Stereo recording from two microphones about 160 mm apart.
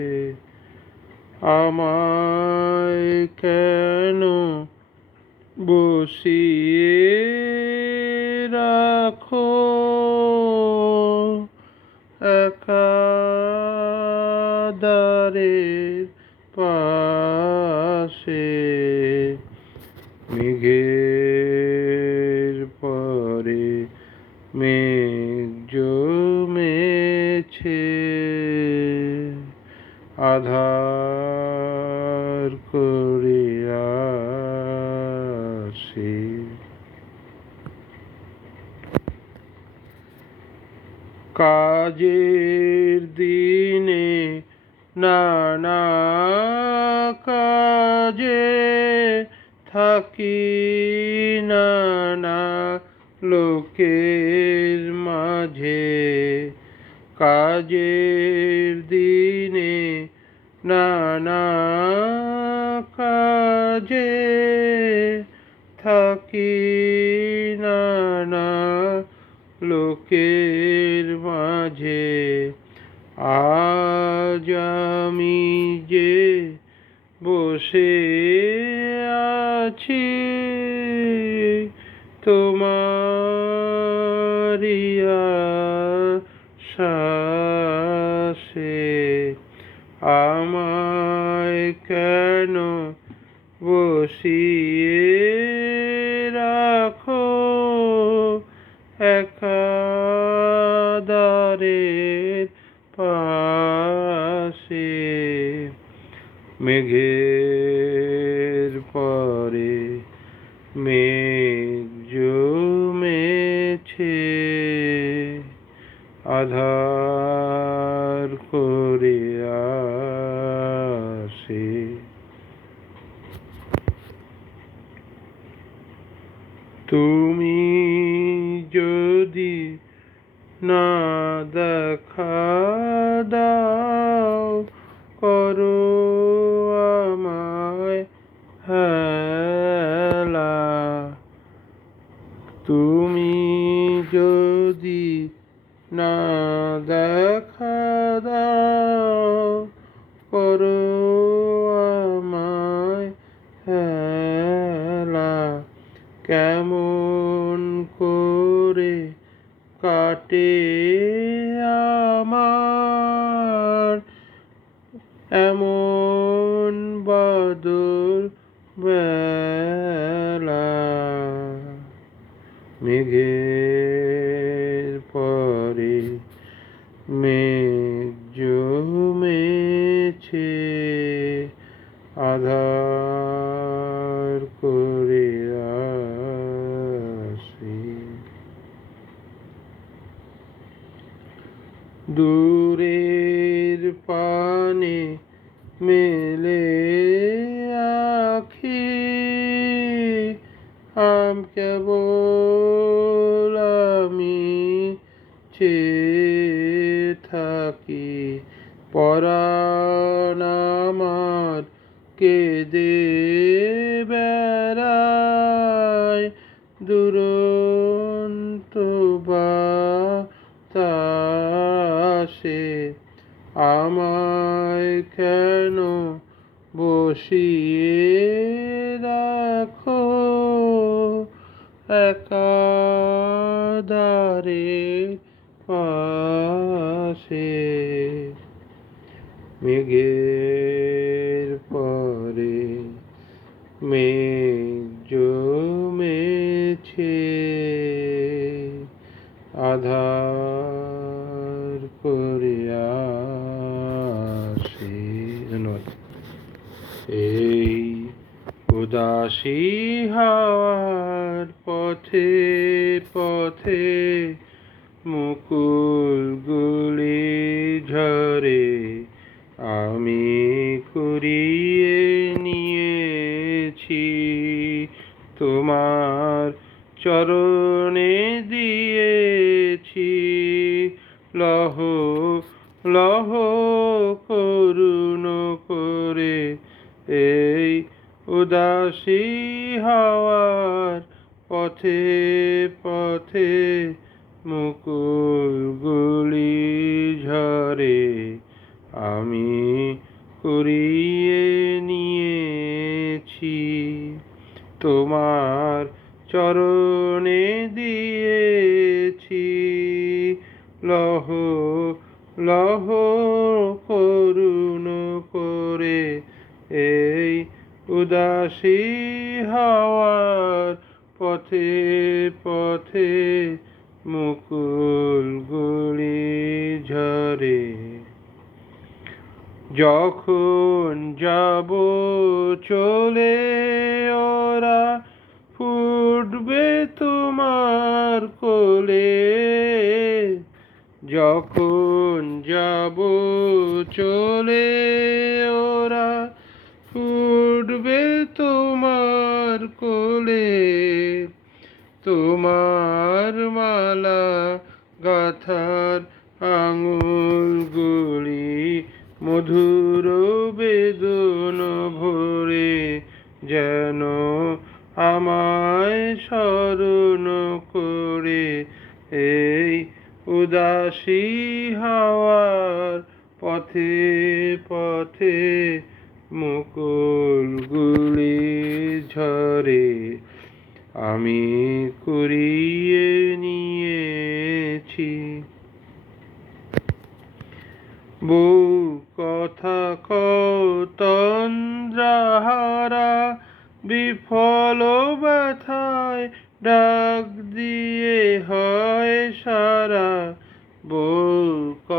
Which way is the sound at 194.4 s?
20° left (ahead or behind).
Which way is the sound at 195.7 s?
20° left (ahead or behind).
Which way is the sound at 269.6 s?
5° left (ahead or behind).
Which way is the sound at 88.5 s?
Centre (ahead or behind).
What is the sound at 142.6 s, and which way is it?
Mantra, centre (ahead or behind).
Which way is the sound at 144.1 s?
35° left (ahead or behind).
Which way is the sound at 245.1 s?
30° left (ahead or behind).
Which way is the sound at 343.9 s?
35° left (ahead or behind).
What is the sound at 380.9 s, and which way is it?
Speech, 5° left (ahead or behind).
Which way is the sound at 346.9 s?
40° left (ahead or behind).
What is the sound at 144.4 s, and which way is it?
Mantra, 50° left (ahead or behind).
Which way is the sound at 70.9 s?
20° left (ahead or behind).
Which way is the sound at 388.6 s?
5° right (ahead or behind).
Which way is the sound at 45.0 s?
20° left (ahead or behind).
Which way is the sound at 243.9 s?
30° left (ahead or behind).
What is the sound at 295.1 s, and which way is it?
Mantra, 5° left (ahead or behind).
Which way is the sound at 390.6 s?
Centre (ahead or behind).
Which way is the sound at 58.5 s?
15° left (ahead or behind).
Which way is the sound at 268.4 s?
5° left (ahead or behind).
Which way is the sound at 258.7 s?
20° left (ahead or behind).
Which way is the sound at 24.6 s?
20° left (ahead or behind).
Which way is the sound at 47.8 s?
30° left (ahead or behind).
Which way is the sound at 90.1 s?
5° left (ahead or behind).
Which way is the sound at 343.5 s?
20° left (ahead or behind).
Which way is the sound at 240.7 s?
30° left (ahead or behind).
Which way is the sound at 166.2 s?
20° left (ahead or behind).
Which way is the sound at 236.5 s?
30° left (ahead or behind).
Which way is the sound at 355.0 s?
30° left (ahead or behind).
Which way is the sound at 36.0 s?
35° left (ahead or behind).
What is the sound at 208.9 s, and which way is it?
Mantra, 25° left (ahead or behind).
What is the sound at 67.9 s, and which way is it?
Music, 20° left (ahead or behind).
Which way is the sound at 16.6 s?
30° left (ahead or behind).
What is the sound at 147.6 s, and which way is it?
Mantra, 20° left (ahead or behind).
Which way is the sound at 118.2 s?
10° left (ahead or behind).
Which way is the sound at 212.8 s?
35° left (ahead or behind).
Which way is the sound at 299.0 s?
5° left (ahead or behind).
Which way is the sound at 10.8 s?
30° left (ahead or behind).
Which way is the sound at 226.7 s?
35° left (ahead or behind).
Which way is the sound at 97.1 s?
15° left (ahead or behind).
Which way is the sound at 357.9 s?
15° left (ahead or behind).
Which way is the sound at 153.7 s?
20° left (ahead or behind).